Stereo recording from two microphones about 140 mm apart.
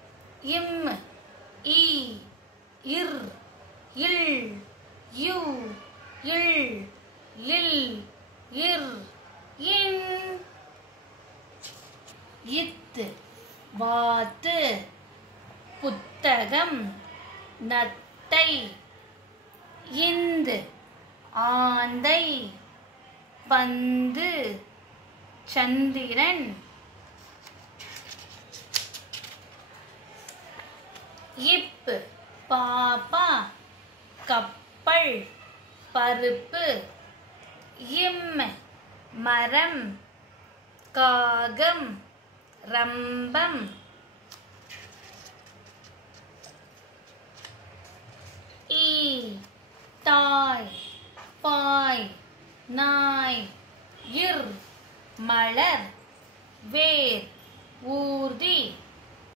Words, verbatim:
இம் இ இர் இல் யு இல் லில் இர் இன் இத் வாத்து புத்தகம் நத்தை இந்து ஆந்தை பந்து சந்திரன் இப் பாப்பா கப்பல் பருப்பு இம் மரம் காகம் ரம்பம் ஈ தாய் பாய் நாய் இர் மலர் வேர் ஊர்தி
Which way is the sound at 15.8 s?
35° right (ahead or behind).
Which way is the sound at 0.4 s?
20° right (ahead or behind).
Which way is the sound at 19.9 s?
30° right (ahead or behind).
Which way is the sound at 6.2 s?
25° right (ahead or behind).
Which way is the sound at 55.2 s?
35° right (ahead or behind).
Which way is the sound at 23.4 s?
20° right (ahead or behind).